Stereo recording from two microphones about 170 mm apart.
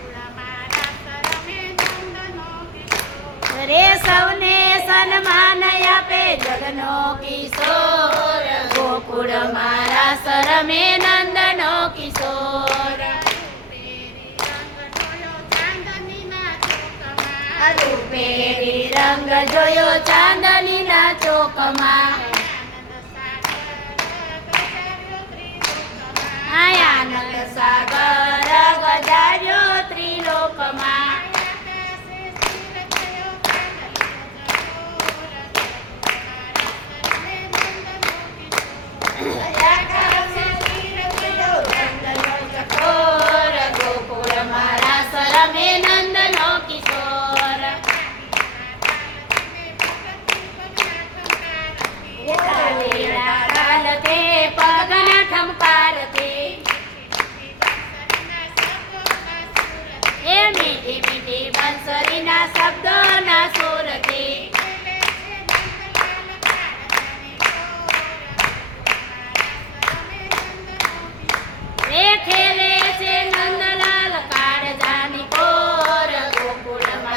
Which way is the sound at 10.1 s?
5° left (ahead or behind).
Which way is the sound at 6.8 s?
20° right (ahead or behind).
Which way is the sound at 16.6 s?
30° left (ahead or behind).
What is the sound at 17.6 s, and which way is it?
Clapping, 50° left (ahead or behind).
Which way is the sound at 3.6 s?
15° right (ahead or behind).